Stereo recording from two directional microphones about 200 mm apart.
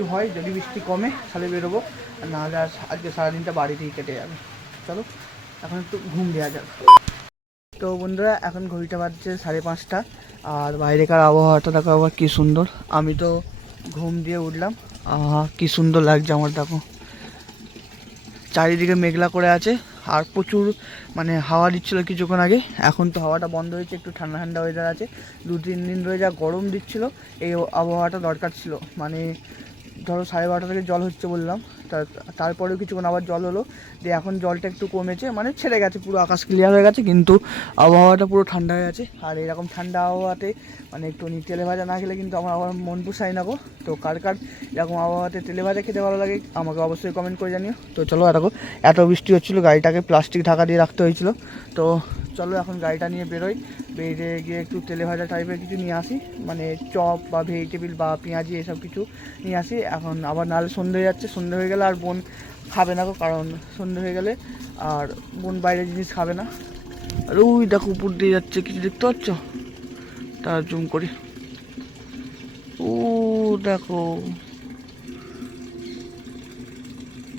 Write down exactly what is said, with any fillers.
হয় যদি বৃষ্টি কমে তাহলে বেরোবো, আর নাহলে আর আজকে সারাদিনটা বাড়িতেই কেটে যাবে। চলো এখন একটু ঘুম দেওয়া যাক। তো বন্ধুরা এখন ঘড়িটা বাজছে সাড়ে পাঁচটা, আর বাইরেকার আবহাওয়াটা দেখো আবার কী সুন্দর। আমি তো ঘুম দিয়ে উঠলাম, আহা কী সুন্দর লাগছে আমার, দেখো চারিদিকে মেঘলা করে আছে আর প্রচুর মানে হাওয়া দিচ্ছিল কিছুক্ষণ আগে, এখন তো হাওয়াটা বন্ধ হয়েছে, একটু ঠান্ডা ঠান্ডা ওয়েদার আছে। দু তিন দিন ধরে যা গরম দিচ্ছিল এই আবহাওয়াটা দরকার ছিল। মানে ধরো সাড়ে বারোটা থেকে জল হচ্ছে বললাম, তারপরেও কিছুক্ষণ আবার জল হলো, দিয়ে এখন জলটা একটু কমেছে, মানে ছেড়ে গেছে, পুরো আকাশ ক্লিয়ার হয়ে গেছে, কিন্তু আবহাওয়াটা পুরো ঠান্ডা হয়ে গেছে। আর এরকম ঠান্ডা আবহাওয়াতে মানে একটু তেলে ভাজা না খেলে কিন্তু আমার আবার মন পোষায় না গো। তো কার কার এরকম আবহাওয়াতে তেলে ভাজা খেতে ভালো লাগে আমাকে অবশ্যই কমেন্ট করে জানিও। তো চলো দেখো এত বৃষ্টি হচ্ছিলো, গাড়িটাকে প্লাস্টিক ঢাকা দিয়ে রাখতে হয়েছিল। তো চলো এখন গাড়িটা নিয়ে বেরোই, বেরিয়ে গিয়ে একটু তেলে ভাজা টাইপের কিছু নিয়ে আসি, মানে চপ বা ভেজিটেবিল বা পেঁয়াজি এসব কিছু নিয়ে আসি। এখন আবার নাহলে সন্ধে হয়ে যাচ্ছে, সন্ধে হয়ে গেলে আর বোন খাবে না গো, কারণ সন্ধে হয়ে গেলে আর বোন বাইরের জিনিস খাবে না। আর ওই দেখো উপর দিয়ে যাচ্ছে, কিছু দেখতে পাচ্ছ? তার জুম করি, ও দেখো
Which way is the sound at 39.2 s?
20° left (ahead or behind).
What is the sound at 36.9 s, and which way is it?
Speech, 35° right (ahead or behind).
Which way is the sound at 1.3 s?
5° right (ahead or behind).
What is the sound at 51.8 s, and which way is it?
Speech, 10° right (ahead or behind).